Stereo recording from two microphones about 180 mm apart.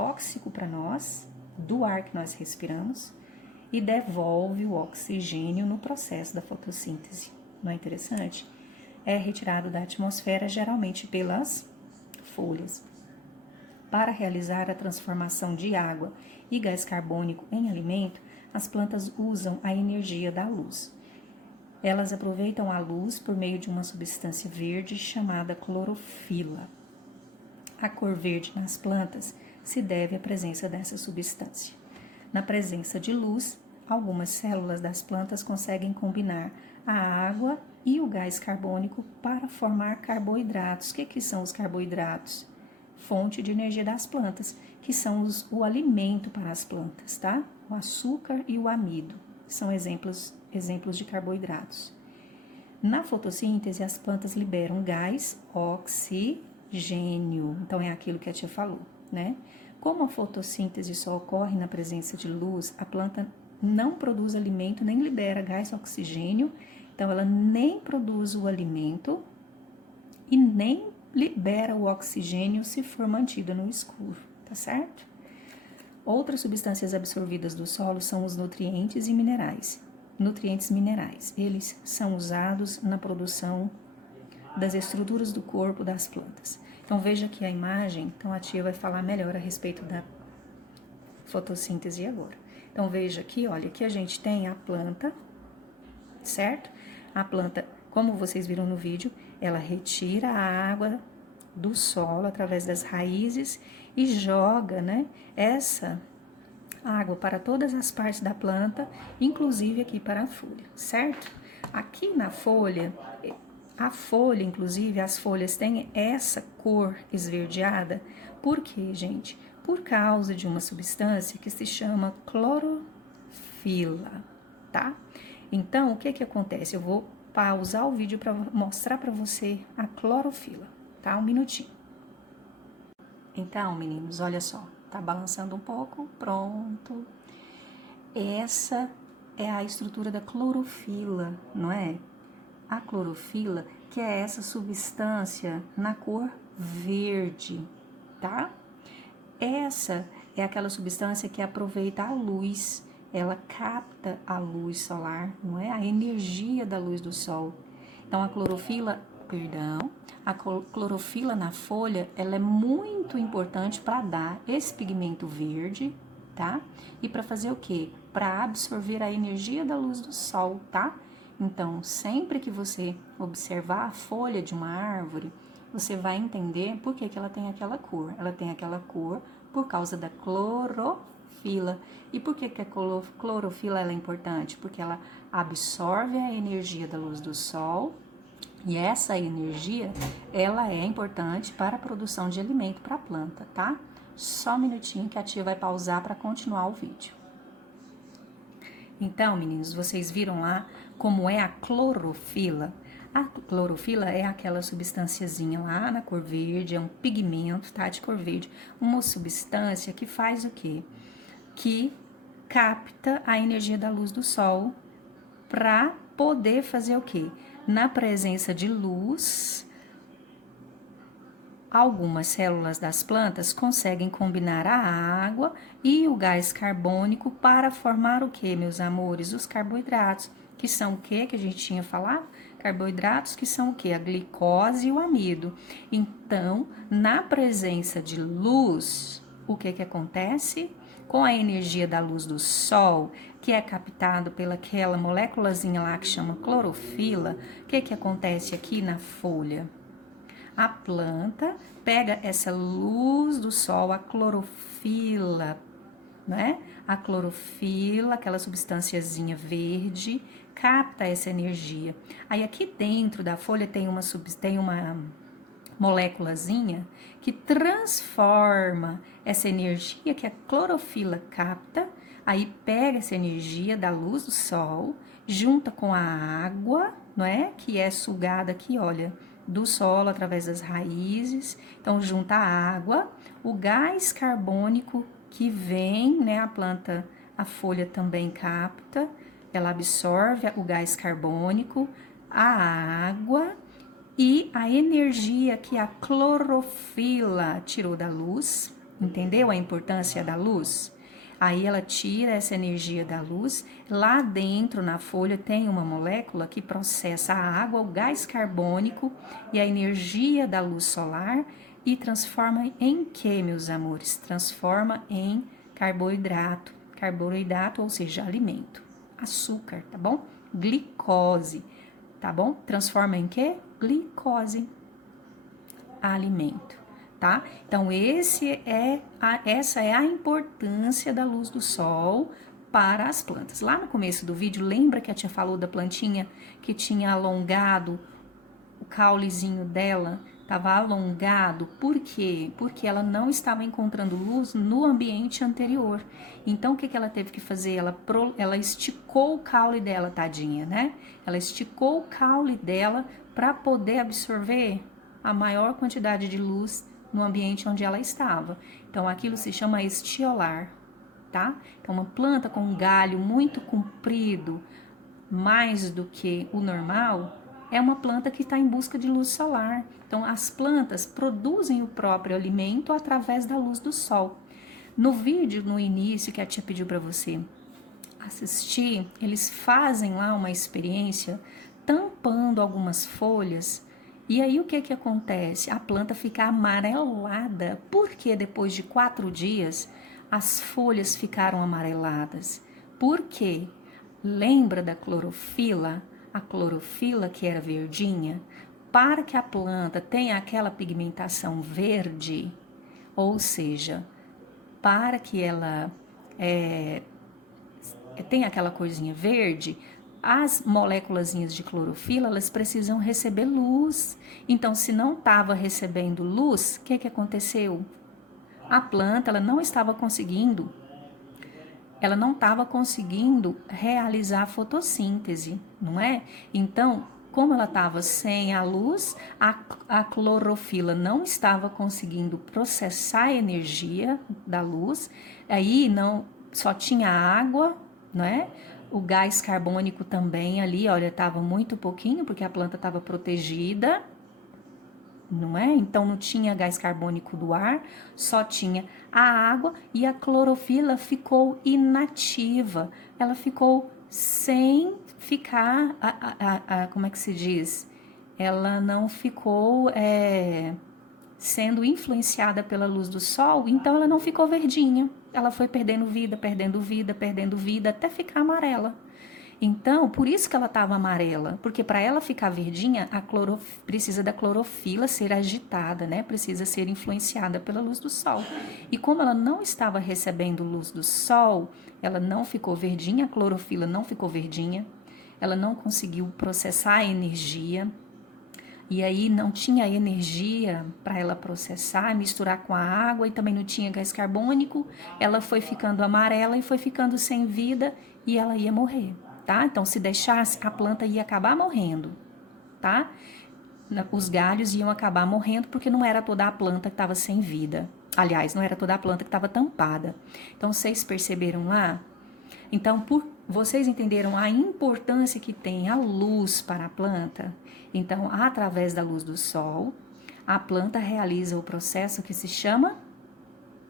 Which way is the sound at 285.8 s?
65° left (ahead or behind).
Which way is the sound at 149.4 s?
25° right (ahead or behind).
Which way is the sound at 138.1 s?
20° right (ahead or behind).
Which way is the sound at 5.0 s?
40° left (ahead or behind).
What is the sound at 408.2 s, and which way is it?
A woman's voice, 60° left (ahead or behind).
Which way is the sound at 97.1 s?
65° left (ahead or behind).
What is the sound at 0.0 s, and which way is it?
A woman's voice, 45° left (ahead or behind).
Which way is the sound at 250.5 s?
65° left (ahead or behind).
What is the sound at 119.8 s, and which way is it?
A woman's voice, 60° left (ahead or behind).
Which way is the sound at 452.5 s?
60° left (ahead or behind).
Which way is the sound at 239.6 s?
65° left (ahead or behind).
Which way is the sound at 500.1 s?
60° left (ahead or behind).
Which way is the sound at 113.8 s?
60° left (ahead or behind).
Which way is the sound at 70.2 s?
55° left (ahead or behind).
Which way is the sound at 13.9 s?
45° left (ahead or behind).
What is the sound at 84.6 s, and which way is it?
Speech, 50° left (ahead or behind).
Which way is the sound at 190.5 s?
25° right (ahead or behind).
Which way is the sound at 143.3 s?
20° right (ahead or behind).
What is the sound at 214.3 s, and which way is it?
A woman's voice, 60° left (ahead or behind).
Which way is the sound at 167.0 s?
25° right (ahead or behind).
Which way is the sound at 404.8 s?
60° left (ahead or behind).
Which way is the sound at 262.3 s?
65° left (ahead or behind).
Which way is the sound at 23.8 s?
45° left (ahead or behind).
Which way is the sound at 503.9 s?
60° left (ahead or behind).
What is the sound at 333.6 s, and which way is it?
A woman's voice, 65° left (ahead or behind).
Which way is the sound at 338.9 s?
60° left (ahead or behind).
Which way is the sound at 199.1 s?
55° left (ahead or behind).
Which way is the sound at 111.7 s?
60° left (ahead or behind).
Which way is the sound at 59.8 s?
45° left (ahead or behind).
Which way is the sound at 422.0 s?
60° left (ahead or behind).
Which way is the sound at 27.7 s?
45° left (ahead or behind).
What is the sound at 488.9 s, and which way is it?
A woman's voice, 60° left (ahead or behind).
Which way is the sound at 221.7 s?
65° left (ahead or behind).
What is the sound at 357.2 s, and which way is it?
A woman's voice, 60° left (ahead or behind).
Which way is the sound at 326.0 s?
65° left (ahead or behind).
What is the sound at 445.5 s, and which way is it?
A woman's voice, 65° left (ahead or behind).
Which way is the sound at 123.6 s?
60° left (ahead or behind).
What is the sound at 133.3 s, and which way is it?
A woman's voice, 15° right (ahead or behind).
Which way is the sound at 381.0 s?
60° left (ahead or behind).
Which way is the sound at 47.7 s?
45° left (ahead or behind).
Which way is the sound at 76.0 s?
50° left (ahead or behind).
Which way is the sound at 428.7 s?
60° left (ahead or behind).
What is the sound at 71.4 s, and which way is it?
Speech, 50° left (ahead or behind).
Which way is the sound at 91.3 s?
60° left (ahead or behind).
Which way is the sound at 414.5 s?
60° left (ahead or behind).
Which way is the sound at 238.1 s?
60° left (ahead or behind).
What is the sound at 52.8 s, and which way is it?
Speech, 45° left (ahead or behind).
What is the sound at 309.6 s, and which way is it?
A woman's voice, 65° left (ahead or behind).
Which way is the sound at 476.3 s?
60° left (ahead or behind).